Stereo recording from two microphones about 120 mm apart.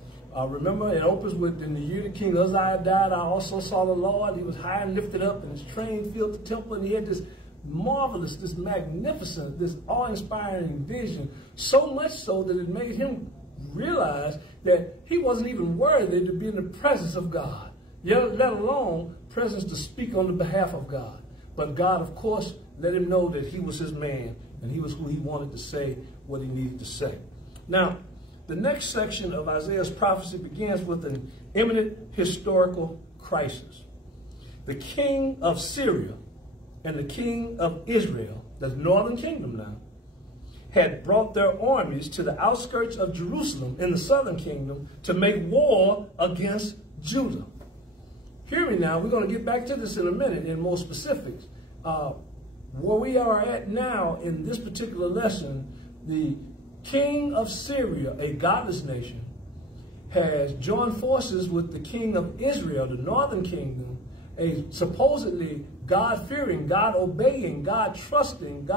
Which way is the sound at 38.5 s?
40° left (ahead or behind).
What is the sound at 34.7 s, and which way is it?
A man's voice, 40° left (ahead or behind).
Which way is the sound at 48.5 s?
40° left (ahead or behind).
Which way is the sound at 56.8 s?
40° left (ahead or behind).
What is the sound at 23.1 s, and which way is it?
A man's voice, 40° left (ahead or behind).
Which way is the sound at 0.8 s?
45° left (ahead or behind).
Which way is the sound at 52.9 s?
40° left (ahead or behind).